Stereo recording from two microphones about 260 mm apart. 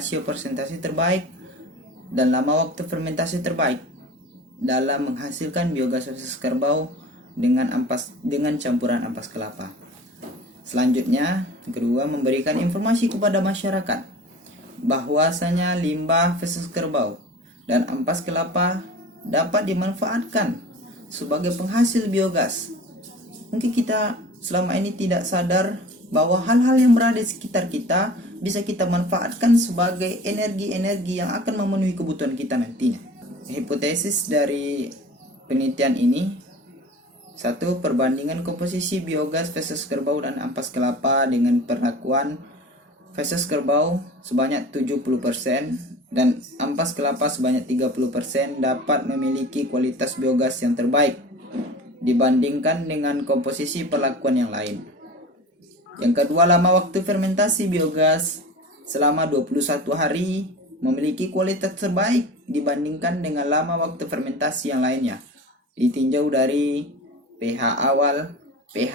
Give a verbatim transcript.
rasio persentase terbaik dan lama waktu fermentasi terbaik dalam menghasilkan biogas sosis kerbau dengan ampas dengan campuran ampas kelapa. Selanjutnya, kedua, memberikan informasi kepada masyarakat bahwasanya limbah feses kerbau dan ampas kelapa dapat dimanfaatkan sebagai penghasil biogas. Mungkin kita selama ini tidak sadar bahwa hal-hal yang berada di sekitar kita bisa kita manfaatkan sebagai energi-energi yang akan memenuhi kebutuhan kita nantinya. Hipotesis dari penelitian ini, satu, perbandingan komposisi biogas feses kerbau dan ampas kelapa dengan perlakuan feses kerbau sebanyak tujuh puluh persen dan ampas kelapa sebanyak tiga puluh persen dapat memiliki kualitas biogas yang terbaik dibandingkan dengan komposisi perlakuan yang lain. Yang kedua, lama waktu fermentasi biogas selama dua puluh satu hari memiliki kualitas terbaik dibandingkan dengan lama waktu fermentasi yang lainnya. Ditinjau dari pH awal, pH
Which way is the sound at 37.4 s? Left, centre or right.
Right.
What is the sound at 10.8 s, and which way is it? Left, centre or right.
Speech, right.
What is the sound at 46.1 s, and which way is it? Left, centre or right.
Speech, right.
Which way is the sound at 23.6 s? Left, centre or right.
Right.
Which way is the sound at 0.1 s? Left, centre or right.
Right.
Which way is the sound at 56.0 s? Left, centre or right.
Right.